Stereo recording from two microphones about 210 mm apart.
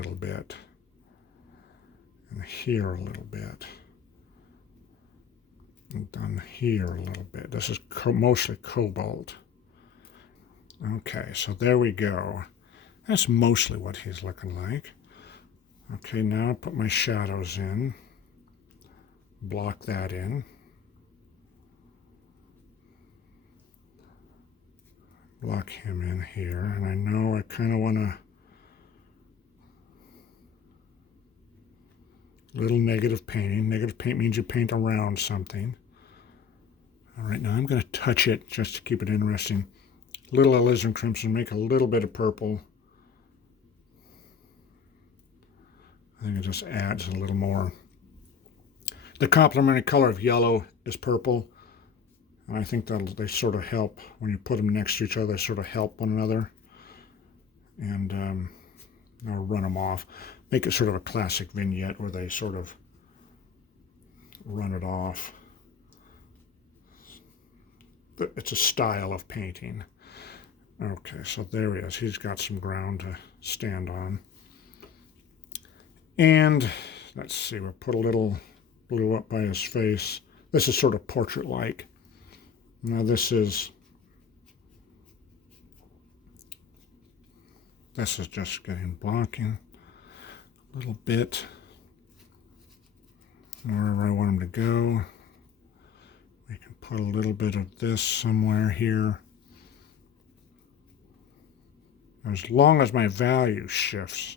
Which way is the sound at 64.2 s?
45° left (ahead or behind).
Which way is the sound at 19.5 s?
50° left (ahead or behind).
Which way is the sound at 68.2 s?
45° left (ahead or behind).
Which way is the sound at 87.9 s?
55° left (ahead or behind).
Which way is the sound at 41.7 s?
45° left (ahead or behind).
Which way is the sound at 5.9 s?
50° left (ahead or behind).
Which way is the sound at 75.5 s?
55° left (ahead or behind).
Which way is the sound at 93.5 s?
55° left (ahead or behind).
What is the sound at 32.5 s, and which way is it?
Speech, 50° left (ahead or behind).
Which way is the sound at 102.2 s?
55° left (ahead or behind).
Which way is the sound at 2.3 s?
50° left (ahead or behind).